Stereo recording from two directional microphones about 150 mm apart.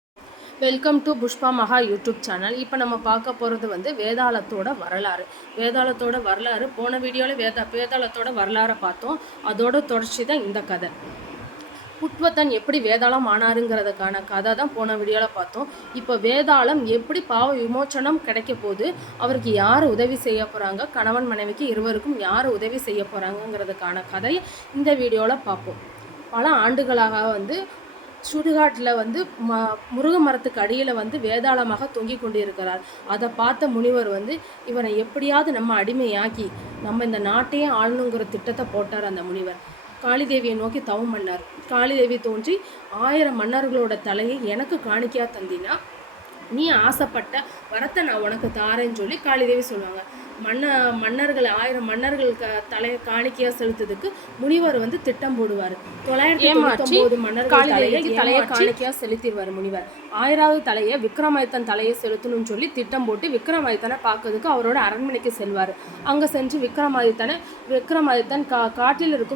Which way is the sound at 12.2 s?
25° right (ahead or behind).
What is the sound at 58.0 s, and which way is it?
A woman's voice, 25° right (ahead or behind).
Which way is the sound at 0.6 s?
30° right (ahead or behind).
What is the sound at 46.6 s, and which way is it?
A woman's voice, 40° right (ahead or behind).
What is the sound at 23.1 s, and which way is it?
A woman's voice, 35° right (ahead or behind).